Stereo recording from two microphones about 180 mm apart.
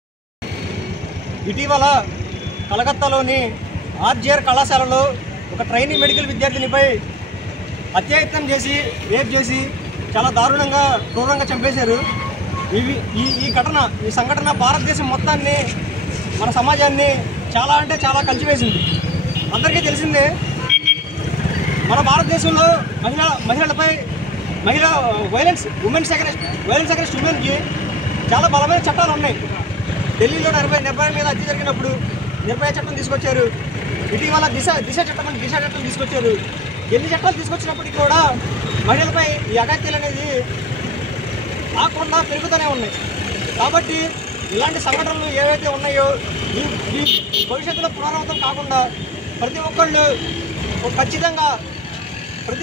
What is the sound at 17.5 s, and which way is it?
Speech, 35° right (ahead or behind).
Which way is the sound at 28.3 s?
35° right (ahead or behind).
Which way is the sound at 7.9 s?
35° right (ahead or behind).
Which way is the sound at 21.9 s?
35° right (ahead or behind).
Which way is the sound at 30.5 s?
35° right (ahead or behind).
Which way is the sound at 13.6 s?
35° right (ahead or behind).